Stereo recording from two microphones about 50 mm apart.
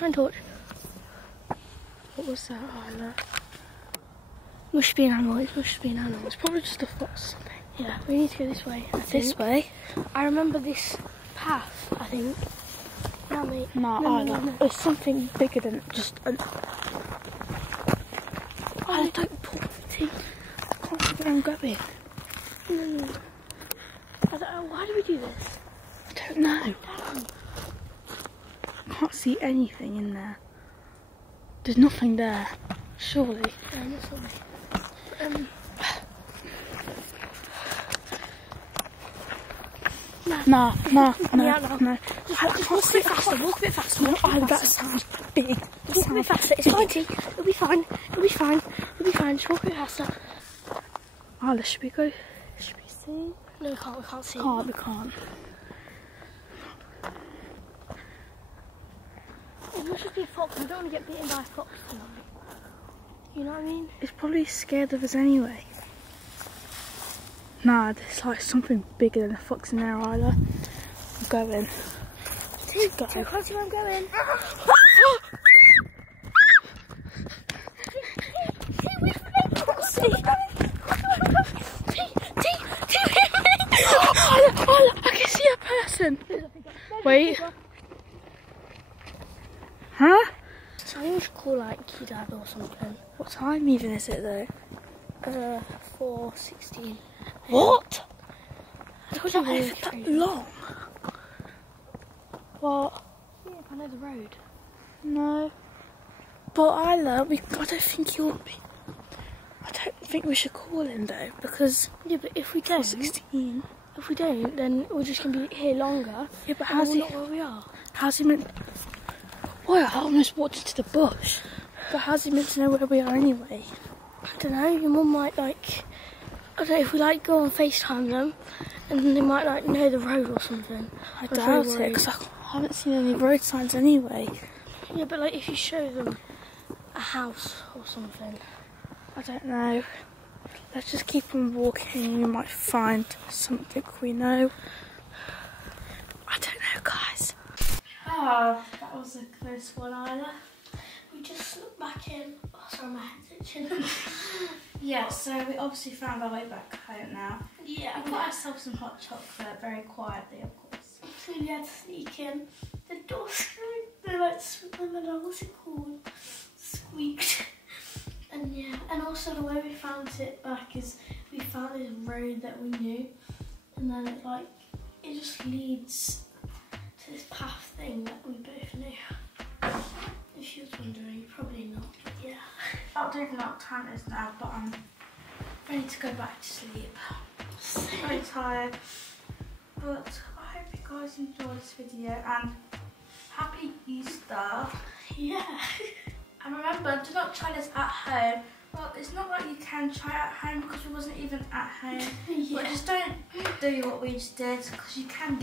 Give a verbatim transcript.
من هون what was that? Oh no. Must be an animal, it must be an animal. It's probably just a foot or something. Yeah, we need to go this way. I this think. way? I remember this path, I think. No, mate. No, no, no, no, no. It's something bigger than just an... Oh, oh don't pull the teeth. I can't see where I'm going. No, no, no. I don't know, why do we do this? I don't know. Damn. I can't see anything in there. There's nothing there, surely. Yeah, not surely. Um, no, no, no, no, no. Just, just walk a bit faster, walk a bit faster. No, oh, that sounds big. Walk a bit faster, it's fine, T. It'll be fine, it'll be fine, it'll be fine. Just walk a bit faster. Oh, should we go? Should we see? No, we can't, we can't see. Can't, we can't. It must just be a fox, I don't want to get bitten by a fox tonight. You know what I mean? It's probably scared of us anyway. Nah, there's like something bigger than a fox in there, Isla. I'm going. Let's go. I can't see where I'm going. I can see a person. Wait. Huh? I think we should call like your dad or something. What time even is it though? Uh, four sixteen. What? I told you it was that long. What? Yeah, I know the road. No. But Isla, we, I don't think you'll be. I don't think we should call him though, because. Yeah, but if we don't. sixteen. If we don't, then we're just gonna be here longer. Yeah, but how's he? Not where we are. How's he meant? Why, I almost walked into the bush. But how's he meant to know where we are anyway? I don't know, your mum might like, I don't know, if we like go on FaceTime them, and then they might like know the road or something. I doubt it, because I haven't seen any road signs anyway. Yeah, but like if you show them a house or something. I don't know. Let's just keep on walking, we might find something we know. I don't know, guys. Oh, that was a close one, Isla. We just looked back in. Oh, sorry, my head's itching. Yeah, so we obviously found our way back home now. Yeah, we got ourselves some hot chocolate, very quietly, of course. So we had to sneak in. The door squeaked. They like, what's it called? Squeaked. And yeah, and also the way we found it back is we found this road that we knew, and then it like it just leads to this path thing that we both knew. If you was wondering, probably not, but yeah. I don't even know what time it is now, but I'm ready to go back to sleep. I'm very tired. But I hope you guys enjoyed this video, and happy Easter. Yeah. And remember, do not try this at home. Well, it's not like you can try it at home because we wasn't even at home. Yeah. But just don't do what we just did, because you can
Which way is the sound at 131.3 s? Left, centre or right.
Left.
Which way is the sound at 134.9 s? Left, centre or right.
Centre.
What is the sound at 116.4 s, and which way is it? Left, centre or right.
Speech, left.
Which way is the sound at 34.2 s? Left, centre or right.
Left.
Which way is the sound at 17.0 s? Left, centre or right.
Right.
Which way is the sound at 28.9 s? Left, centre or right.
Centre.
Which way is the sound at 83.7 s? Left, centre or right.
Centre.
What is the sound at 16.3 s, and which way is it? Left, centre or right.
Speech, right.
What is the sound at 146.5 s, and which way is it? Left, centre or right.
Whispering, left.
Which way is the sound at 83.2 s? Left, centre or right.
Right.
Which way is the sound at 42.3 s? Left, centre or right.
Left.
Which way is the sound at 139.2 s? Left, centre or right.
Left.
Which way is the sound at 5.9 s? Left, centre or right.
Right.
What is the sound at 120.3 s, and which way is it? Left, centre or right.
Speech, centre.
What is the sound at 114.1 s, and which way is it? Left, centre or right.
Speech, right.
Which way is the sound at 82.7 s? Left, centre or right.
Right.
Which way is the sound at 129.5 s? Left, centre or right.
Right.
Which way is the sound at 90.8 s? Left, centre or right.
Centre.